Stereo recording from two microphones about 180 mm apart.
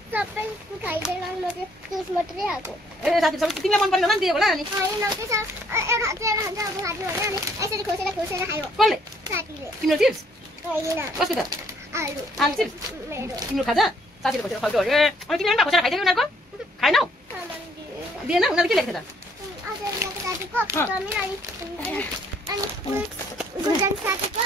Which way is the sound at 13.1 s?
15° right (ahead or behind).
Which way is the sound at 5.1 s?
15° right (ahead or behind).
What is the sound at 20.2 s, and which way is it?
A child's voice, 15° right (ahead or behind).